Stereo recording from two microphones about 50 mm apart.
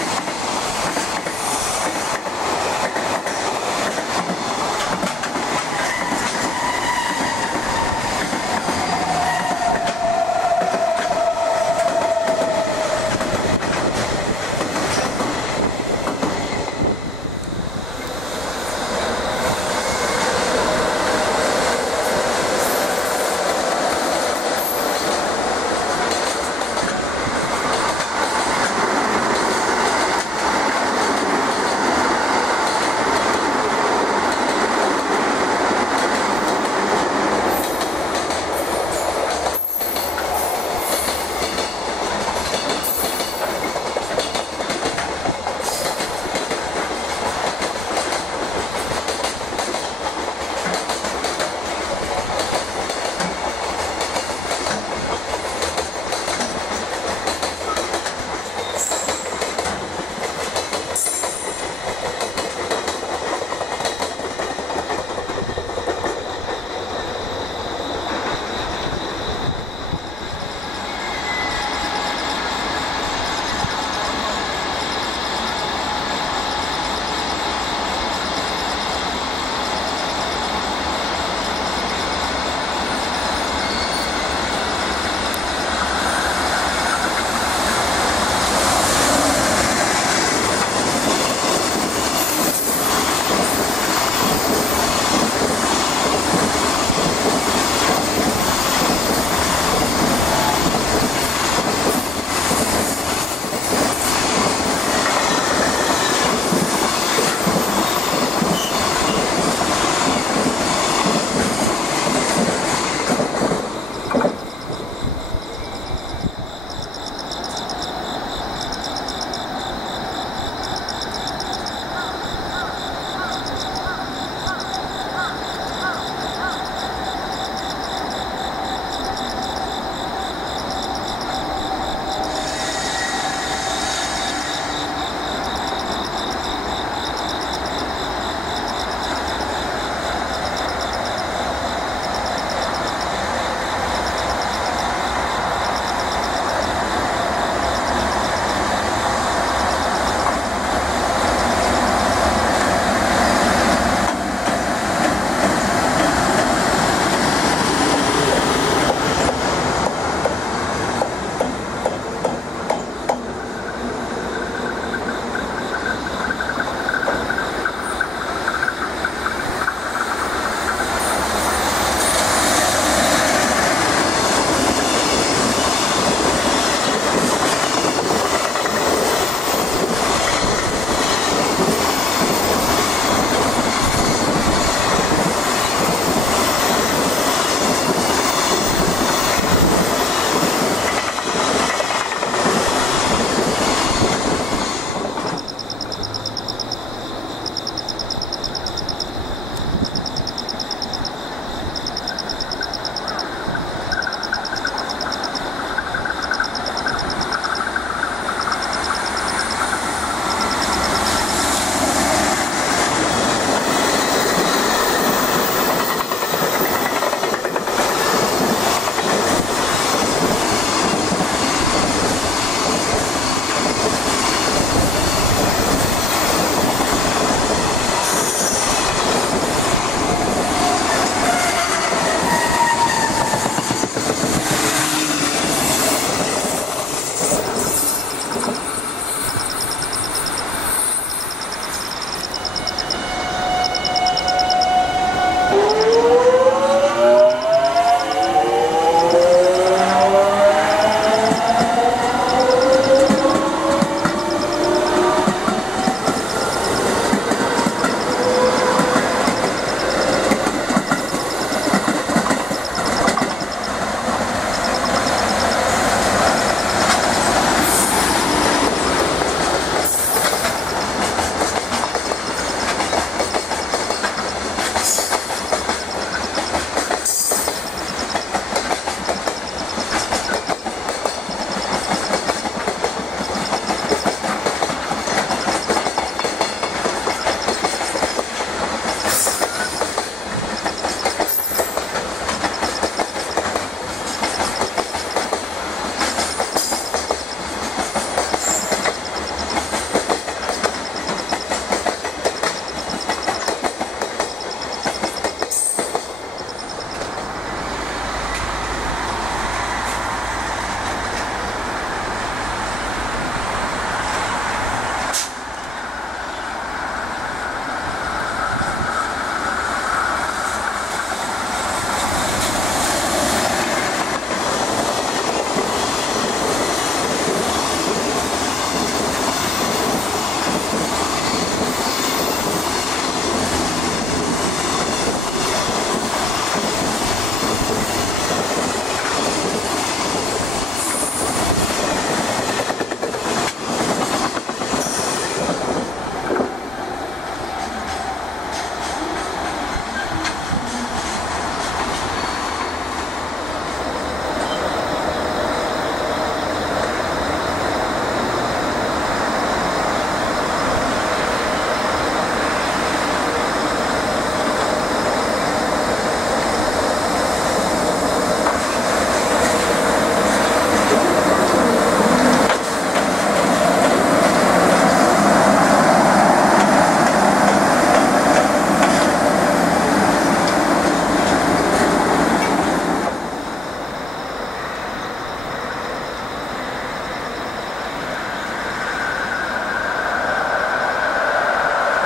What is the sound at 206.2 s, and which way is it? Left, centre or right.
Vehicle, centre.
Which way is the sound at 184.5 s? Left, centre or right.
Centre.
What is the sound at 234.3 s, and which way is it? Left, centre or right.
Vehicle, centre.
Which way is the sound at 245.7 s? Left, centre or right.
Centre.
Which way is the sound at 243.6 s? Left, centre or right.
Centre.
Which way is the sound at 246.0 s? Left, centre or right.
Right.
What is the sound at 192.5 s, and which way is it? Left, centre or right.
Train, centre.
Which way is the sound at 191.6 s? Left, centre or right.
Centre.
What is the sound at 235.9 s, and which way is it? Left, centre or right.
Train, centre.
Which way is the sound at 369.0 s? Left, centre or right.
Centre.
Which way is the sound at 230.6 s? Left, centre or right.
Centre.